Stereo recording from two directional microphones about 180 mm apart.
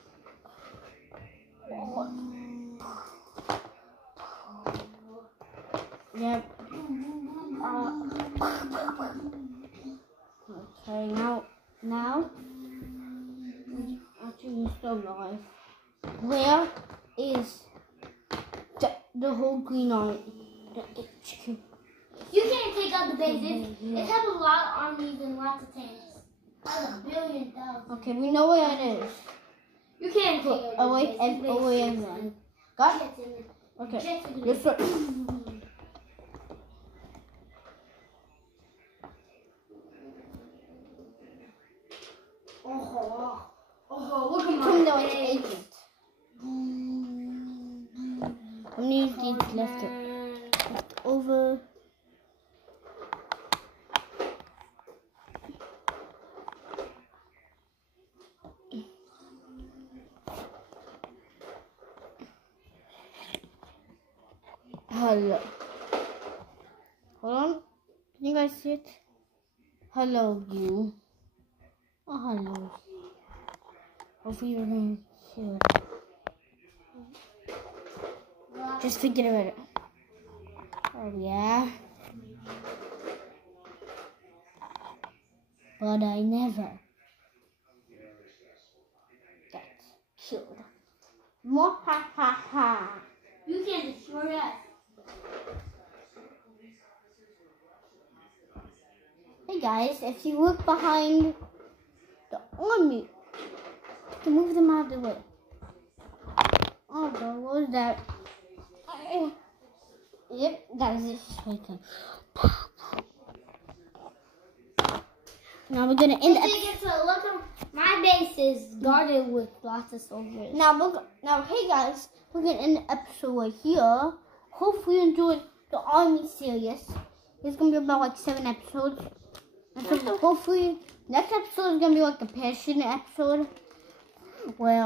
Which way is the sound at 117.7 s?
40° left (ahead or behind).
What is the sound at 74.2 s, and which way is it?
A woman's voice, 45° right (ahead or behind).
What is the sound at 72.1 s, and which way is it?
A woman's voice, 50° right (ahead or behind).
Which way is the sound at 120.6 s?
30° right (ahead or behind).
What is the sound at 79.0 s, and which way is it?
A woman's voice, 55° right (ahead or behind).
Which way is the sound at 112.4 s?
30° right (ahead or behind).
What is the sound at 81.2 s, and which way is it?
A woman's voice, 50° right (ahead or behind).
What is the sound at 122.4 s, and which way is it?
Speech, 5° right (ahead or behind).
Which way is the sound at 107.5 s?
10° right (ahead or behind).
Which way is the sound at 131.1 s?
10° right (ahead or behind).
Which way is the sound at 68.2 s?
50° right (ahead or behind).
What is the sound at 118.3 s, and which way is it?
A child's voice, 40° left (ahead or behind).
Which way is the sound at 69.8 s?
50° right (ahead or behind).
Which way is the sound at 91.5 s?
25° right (ahead or behind).